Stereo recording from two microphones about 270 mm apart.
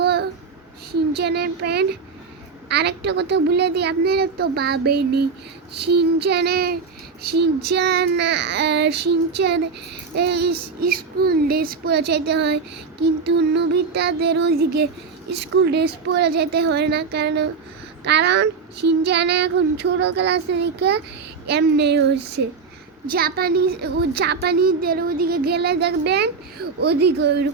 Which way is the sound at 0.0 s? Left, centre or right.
Right.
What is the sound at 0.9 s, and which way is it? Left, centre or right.
A child's voice, right.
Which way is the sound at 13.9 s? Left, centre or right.
Right.